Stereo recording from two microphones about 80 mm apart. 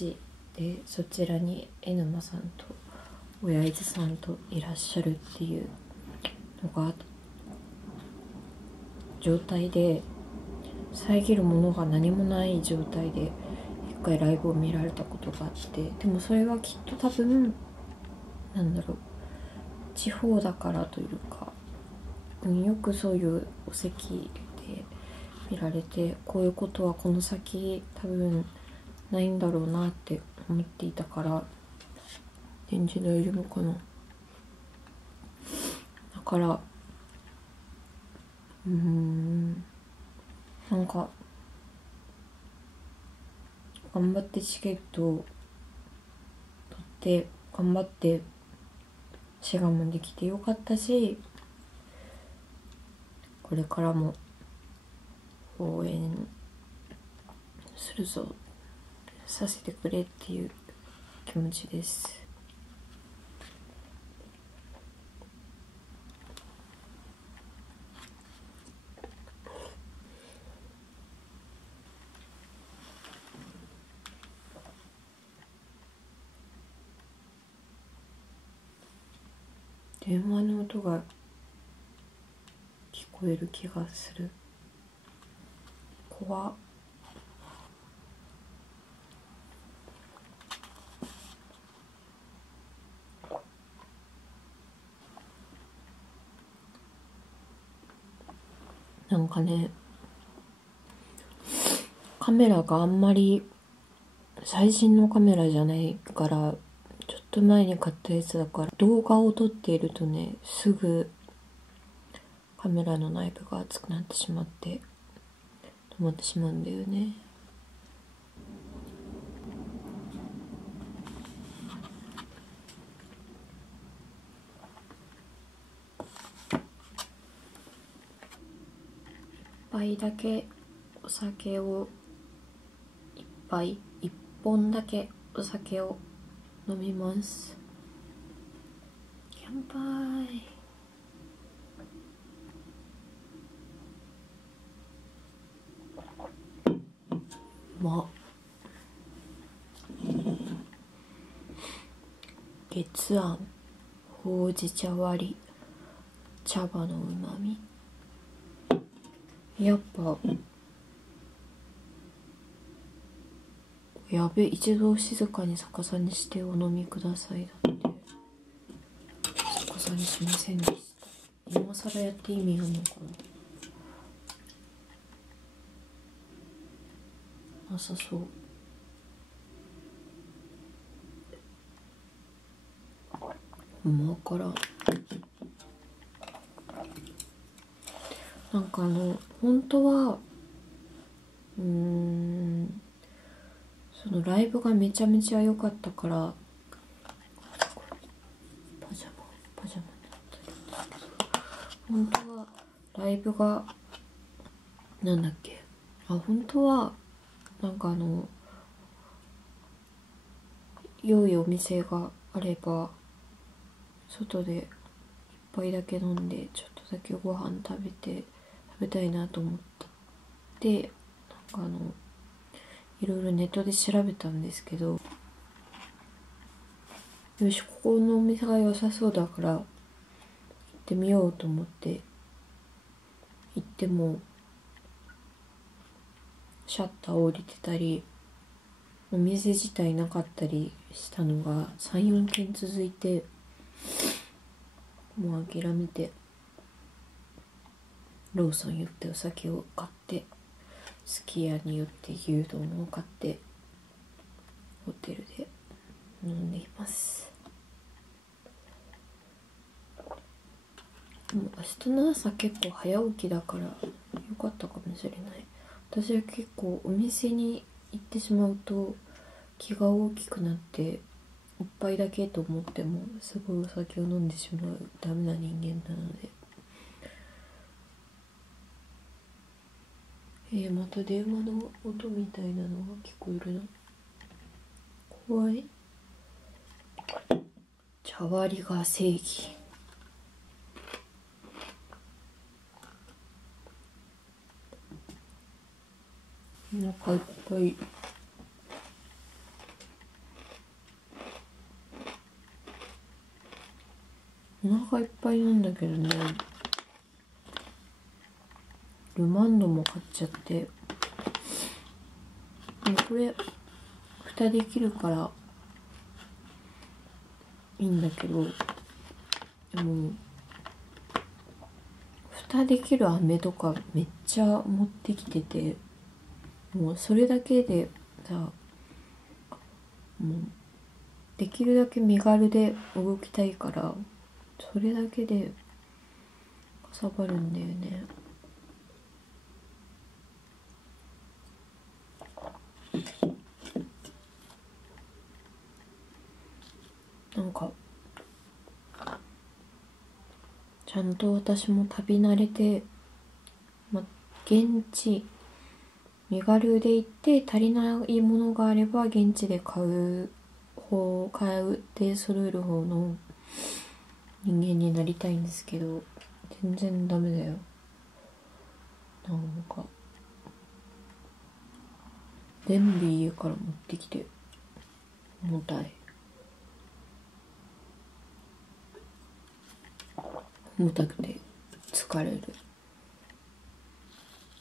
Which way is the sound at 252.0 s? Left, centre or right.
Centre.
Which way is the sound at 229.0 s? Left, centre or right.
Centre.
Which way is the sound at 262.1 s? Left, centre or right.
Centre.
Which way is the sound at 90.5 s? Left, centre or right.
Centre.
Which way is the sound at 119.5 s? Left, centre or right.
Centre.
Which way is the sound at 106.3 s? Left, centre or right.
Centre.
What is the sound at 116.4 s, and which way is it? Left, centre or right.
A woman's voice, centre.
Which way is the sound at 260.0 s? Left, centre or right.
Centre.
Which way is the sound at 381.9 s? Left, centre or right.
Centre.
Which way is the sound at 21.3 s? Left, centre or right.
Centre.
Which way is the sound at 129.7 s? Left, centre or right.
Centre.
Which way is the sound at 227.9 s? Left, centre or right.
Centre.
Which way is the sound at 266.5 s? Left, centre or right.
Centre.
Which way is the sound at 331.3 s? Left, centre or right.
Centre.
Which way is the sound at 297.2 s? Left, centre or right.
Centre.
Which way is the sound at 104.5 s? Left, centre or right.
Centre.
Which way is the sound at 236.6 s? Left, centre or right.
Centre.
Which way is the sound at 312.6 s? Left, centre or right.
Centre.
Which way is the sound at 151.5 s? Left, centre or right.
Centre.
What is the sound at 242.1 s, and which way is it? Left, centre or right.
Speech, centre.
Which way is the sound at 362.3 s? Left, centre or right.
Centre.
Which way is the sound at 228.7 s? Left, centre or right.
Centre.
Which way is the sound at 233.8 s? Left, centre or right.
Centre.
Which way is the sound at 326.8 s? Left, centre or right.
Centre.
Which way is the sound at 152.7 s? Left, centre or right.
Centre.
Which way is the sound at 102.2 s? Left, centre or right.
Centre.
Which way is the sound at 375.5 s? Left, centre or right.
Centre.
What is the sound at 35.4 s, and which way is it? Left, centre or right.
Snort, centre.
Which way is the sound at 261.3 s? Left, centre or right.
Centre.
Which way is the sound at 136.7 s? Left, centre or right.
Centre.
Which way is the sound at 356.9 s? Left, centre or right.
Centre.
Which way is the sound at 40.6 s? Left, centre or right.
Centre.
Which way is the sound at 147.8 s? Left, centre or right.
Centre.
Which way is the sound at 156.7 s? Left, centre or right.
Centre.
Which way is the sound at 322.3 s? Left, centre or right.
Centre.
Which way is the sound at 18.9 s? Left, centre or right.
Centre.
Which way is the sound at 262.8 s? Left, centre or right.
Centre.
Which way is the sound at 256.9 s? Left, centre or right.
Centre.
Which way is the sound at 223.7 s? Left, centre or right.
Centre.